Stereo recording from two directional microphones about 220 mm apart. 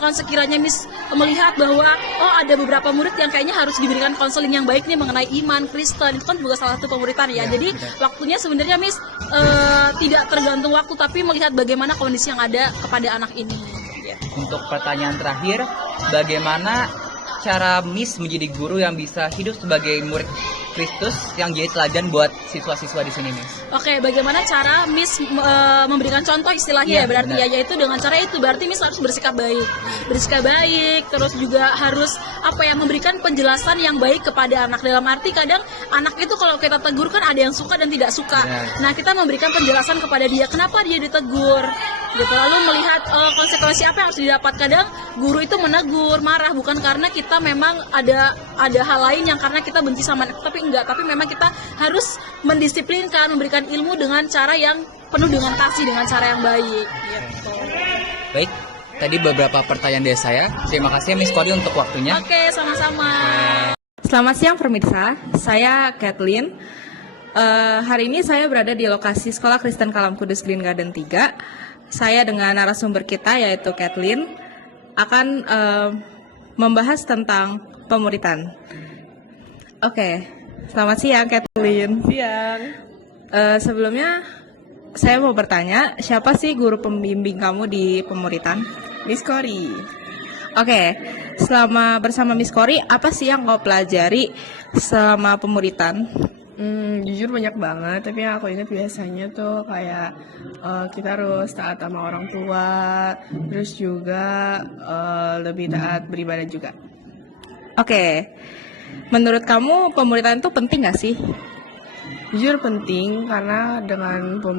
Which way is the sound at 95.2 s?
50° left (ahead or behind).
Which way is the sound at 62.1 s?
55° left (ahead or behind).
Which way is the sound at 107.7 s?
50° left (ahead or behind).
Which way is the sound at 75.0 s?
45° left (ahead or behind).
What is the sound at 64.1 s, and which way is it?
A woman's voice, 55° left (ahead or behind).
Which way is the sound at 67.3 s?
50° left (ahead or behind).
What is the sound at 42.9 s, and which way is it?
A woman's voice, 60° left (ahead or behind).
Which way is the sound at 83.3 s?
50° left (ahead or behind).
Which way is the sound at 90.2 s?
45° left (ahead or behind).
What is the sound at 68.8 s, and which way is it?
A woman's voice, 50° left (ahead or behind).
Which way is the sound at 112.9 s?
50° left (ahead or behind).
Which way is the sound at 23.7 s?
60° left (ahead or behind).